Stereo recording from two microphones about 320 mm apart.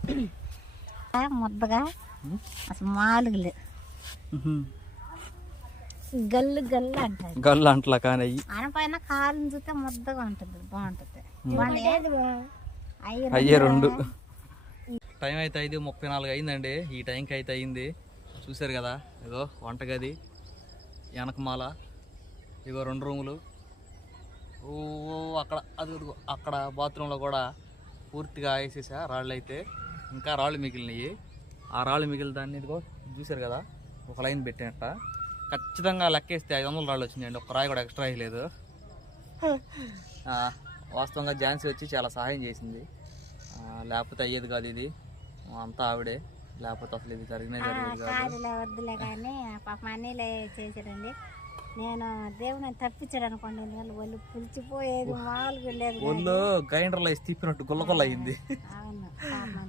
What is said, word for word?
ముద్దగా అసలు మాలుగులు గల్లు గల్లు అంటారు. గల్లు అంటలా కానీ అనపైన కారం చూస్తే ముద్దగా ఉంటుంది, బాగుంటుంది. అయ్యే రెండు. టైం అయితే ఐదు ముప్పై నాలుగు అయిందండి. ఈ టైంకి అయితే అయింది. చూసారు కదా, ఇగో వంటగది, వెనకమాల, ఇగో రెండు రూములు, ఓ అక్కడ అది అక్కడ బాత్రూంలో కూడా పూర్తిగా వేసేసా రాళ్ళు. అయితే ఇంకా రాళ్ళు మిగిలినవి. ఆ రాళ్ళు మిగిలిన దాన్ని ఇదిగో చూసారు కదా, ఒక లైన్ పెట్టినట్ట ఖచ్చితంగా లెక్కేస్తే ఐదు వందల రాళ్ళు వచ్చినాయండి. ఒక రాయి కూడా ఎక్స్ట్రా వేయలేదు. వాస్తవంగా ఝాన్సీ వచ్చి చాలా సహాయం చేసింది, లేకపోతే అయ్యేది కాదు. ఇది అంతా ఆవిడే, లేకపోతే అసలు ఇది జరిగినా జరిగేది కాదు. వద్దులే కానీ పాప అన్నీలే చేసారండి. నేను దేవుని తప్పించాడు అనుకోండి, ఎందుకంటే వాళ్ళు పులిచిపోయేది మామూలుగా లేదు. ఒళ్ళు గ్రైండర్లో వేసి తిప్పినట్టు గుల్లకొల్ల అయింది. అవును.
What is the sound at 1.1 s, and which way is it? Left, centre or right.
Speech, centre.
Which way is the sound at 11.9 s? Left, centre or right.
Centre.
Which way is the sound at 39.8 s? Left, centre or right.
Centre.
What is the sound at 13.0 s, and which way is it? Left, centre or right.
Speech, centre.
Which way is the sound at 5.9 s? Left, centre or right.
Centre.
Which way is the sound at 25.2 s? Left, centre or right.
Centre.